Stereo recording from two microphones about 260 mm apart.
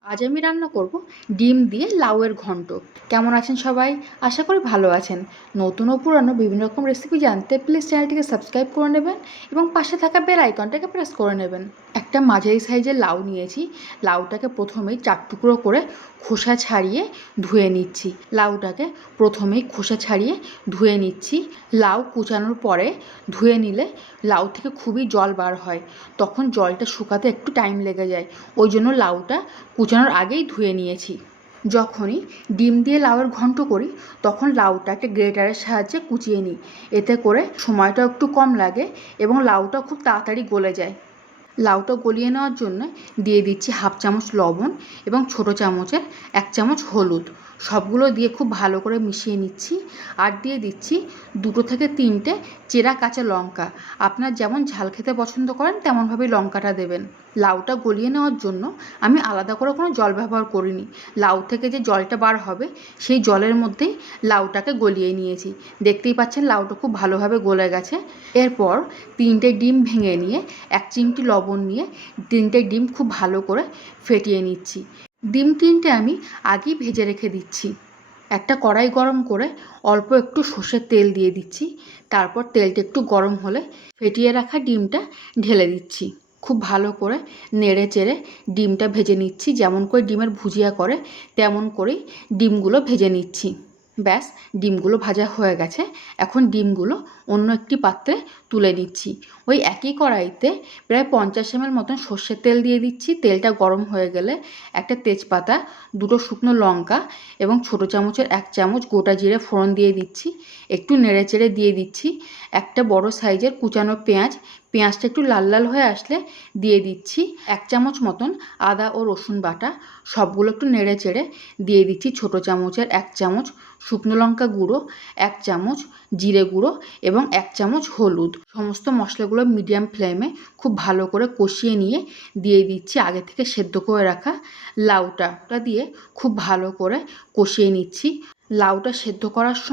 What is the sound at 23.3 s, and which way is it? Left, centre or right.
Speech, centre.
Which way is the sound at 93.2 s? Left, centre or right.
Centre.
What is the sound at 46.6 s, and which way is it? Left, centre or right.
A woman's voice, centre.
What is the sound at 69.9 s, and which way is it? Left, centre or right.
A woman's voice, centre.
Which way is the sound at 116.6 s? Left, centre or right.
Centre.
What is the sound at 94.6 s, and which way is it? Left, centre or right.
A woman's voice, centre.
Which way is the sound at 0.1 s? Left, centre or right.
Centre.